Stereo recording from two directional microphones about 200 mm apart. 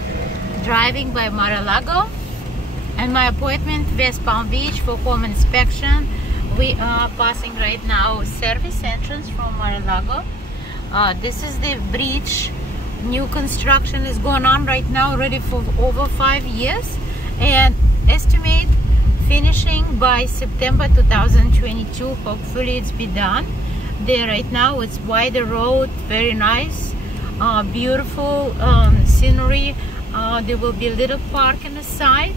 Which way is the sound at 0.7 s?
5° left (ahead or behind).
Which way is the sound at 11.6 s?
15° left (ahead or behind).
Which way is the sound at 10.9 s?
25° left (ahead or behind).